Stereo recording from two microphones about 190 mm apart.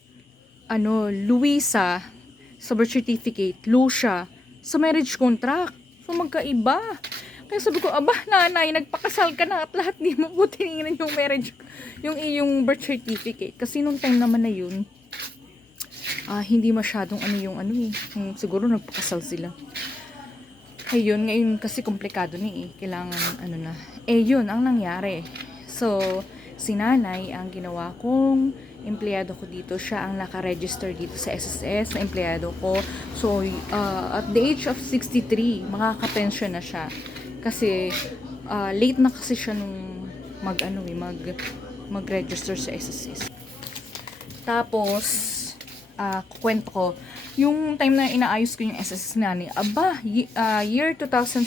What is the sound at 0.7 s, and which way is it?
A woman's voice, centre (ahead or behind).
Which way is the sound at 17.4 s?
10° left (ahead or behind).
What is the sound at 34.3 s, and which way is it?
A woman's voice, 5° left (ahead or behind).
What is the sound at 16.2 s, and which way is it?
A woman's voice, 5° left (ahead or behind).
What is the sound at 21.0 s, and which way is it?
A woman's voice, centre (ahead or behind).